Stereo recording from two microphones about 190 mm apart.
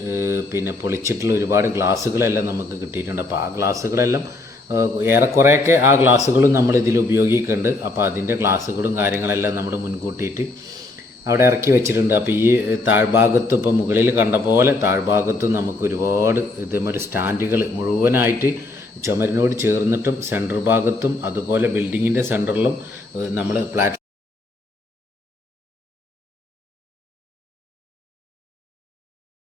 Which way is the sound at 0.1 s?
15° right (ahead or behind).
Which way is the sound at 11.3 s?
15° right (ahead or behind).